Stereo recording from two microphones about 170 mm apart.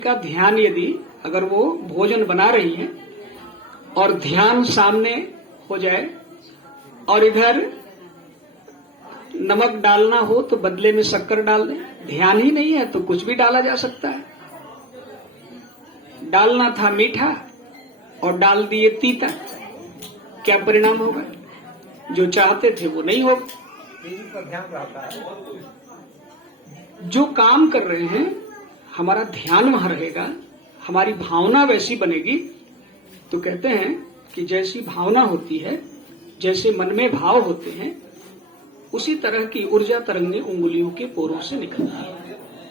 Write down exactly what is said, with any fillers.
का ध्यान यदि अगर वो भोजन बना रही हैं और ध्यान सामने हो जाए और इधर नमक डालना हो तो बदले में शक्कर डाल दें, ध्यान ही नहीं है तो कुछ भी डाला जा सकता है। डालना था मीठा और डाल दिए तीता, क्या परिणाम होगा? जो चाहते थे वो नहीं होगा। जो काम कर रहे हैं हमारा ध्यान वहां रहेगा, हमारी भावना वैसी बनेगी। तो कहते हैं कि जैसी भावना होती है, जैसे मन में भाव होते हैं, उसी तरह की ऊर्जा तरंगें उंगलियों के पोरों से निकलती है।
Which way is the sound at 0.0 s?
35° right (ahead or behind).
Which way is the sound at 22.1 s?
35° right (ahead or behind).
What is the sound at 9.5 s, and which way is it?
Speech, 35° right (ahead or behind).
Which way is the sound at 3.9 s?
35° right (ahead or behind).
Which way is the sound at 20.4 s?
35° right (ahead or behind).